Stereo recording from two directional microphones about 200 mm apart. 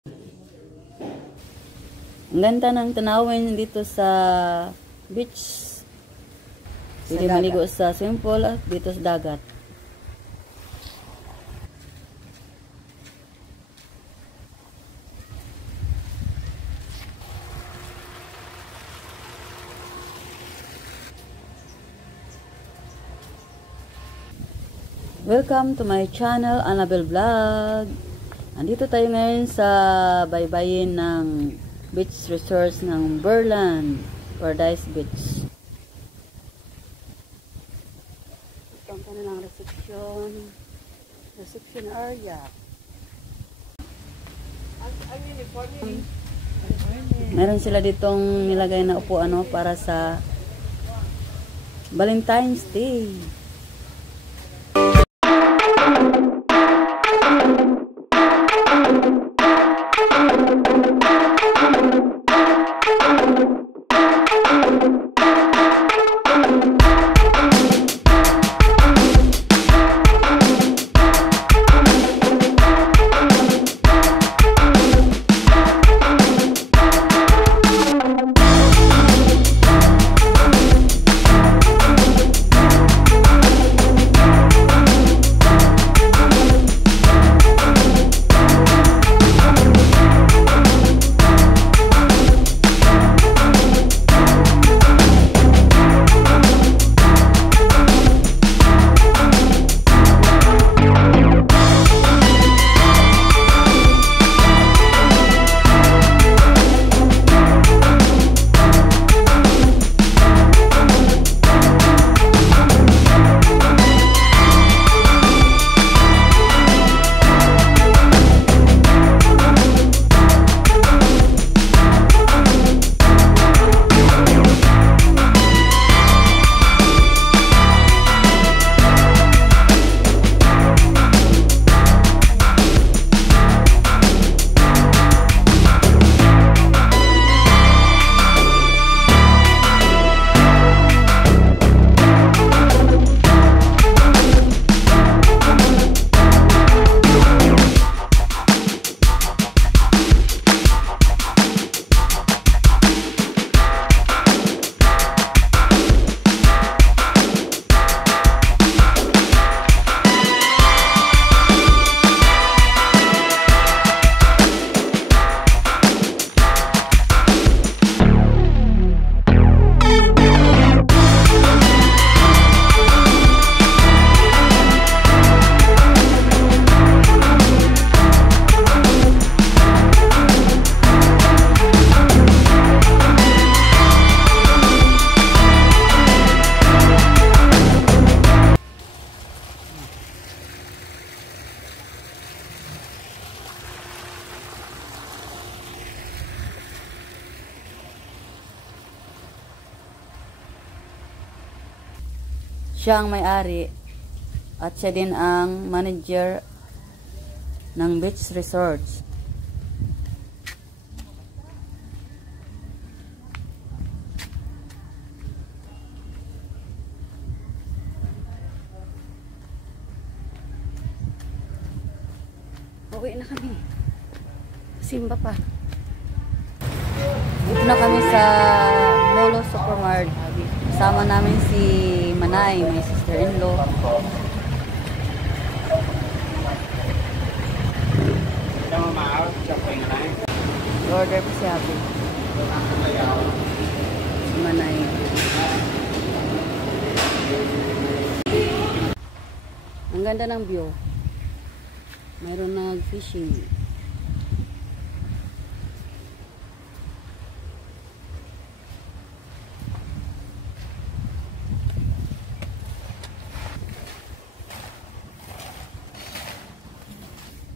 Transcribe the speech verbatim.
Ang ganda ng tanawin dito sa beach. Pwede maligo sa swimming pool at dito sa dagat. Welcome to my channel, Annabelle Vlog. Andito tayo ngayon sa baybayin ng beach resorts ng Berland Paradise Beach. Ito na ng reception reception area. Meron sila ditong nilagay na upuan ano, para sa Valentine's Day. Siya ang may-ari at siya din ang manager ng beach resorts. Uwi na kami. Simba pa. Dito na kami sa Molo Supermart. Kasama namin si Manay, my sister-in-law. Order po si Abby. Si Manay. Ang ganda ng view. Mayroon nag-fishing.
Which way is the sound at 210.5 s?
Centre (ahead or behind).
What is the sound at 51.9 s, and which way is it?
Speech, 10° right (ahead or behind).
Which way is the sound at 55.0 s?
Centre (ahead or behind).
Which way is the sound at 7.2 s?
10° right (ahead or behind).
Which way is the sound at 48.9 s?
15° right (ahead or behind).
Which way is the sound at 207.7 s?
10° right (ahead or behind).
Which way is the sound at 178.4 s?
Centre (ahead or behind).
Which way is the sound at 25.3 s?
5° right (ahead or behind).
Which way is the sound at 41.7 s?
20° right (ahead or behind).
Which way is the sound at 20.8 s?
55° left (ahead or behind).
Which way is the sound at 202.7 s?
5° right (ahead or behind).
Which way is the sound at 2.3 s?
5° right (ahead or behind).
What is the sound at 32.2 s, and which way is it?
A woman's voice, 5° right (ahead or behind).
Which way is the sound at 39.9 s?
10° right (ahead or behind).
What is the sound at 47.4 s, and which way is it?
Speech, 10° right (ahead or behind).